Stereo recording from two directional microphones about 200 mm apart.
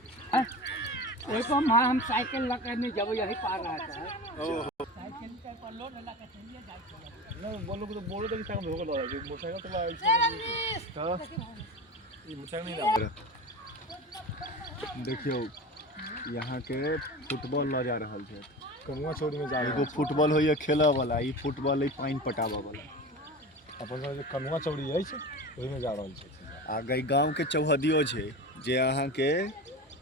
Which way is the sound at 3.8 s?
30° left (ahead or behind).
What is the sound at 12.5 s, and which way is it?
Speech, 20° right (ahead or behind).